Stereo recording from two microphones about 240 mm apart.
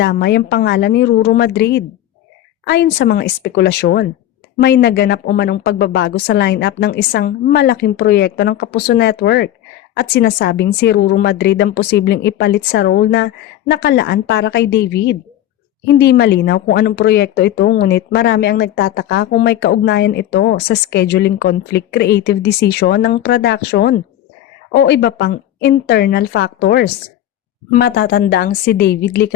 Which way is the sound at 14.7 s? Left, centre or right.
Left.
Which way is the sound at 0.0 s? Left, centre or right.
Left.